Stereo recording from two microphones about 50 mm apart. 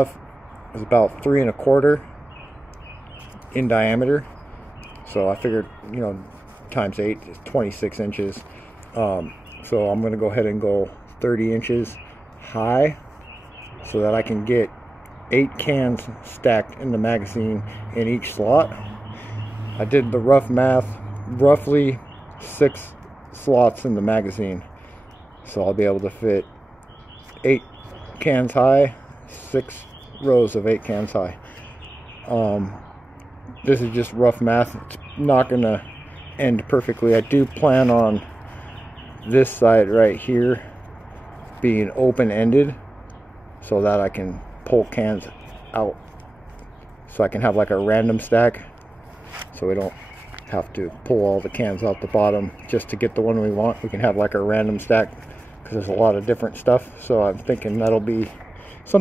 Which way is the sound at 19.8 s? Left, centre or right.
Left.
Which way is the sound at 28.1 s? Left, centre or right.
Left.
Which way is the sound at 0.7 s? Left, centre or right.
Left.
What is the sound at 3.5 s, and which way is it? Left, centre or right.
Speech, left.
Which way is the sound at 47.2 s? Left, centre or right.
Left.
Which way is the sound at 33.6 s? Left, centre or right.
Left.